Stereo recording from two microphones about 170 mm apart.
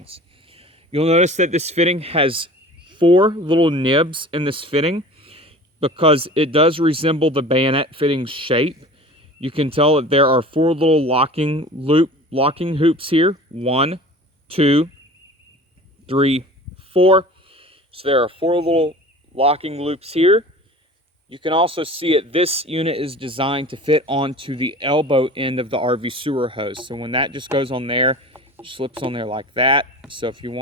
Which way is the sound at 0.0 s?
35° right (ahead or behind).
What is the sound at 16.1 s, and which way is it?
Speech, 35° right (ahead or behind).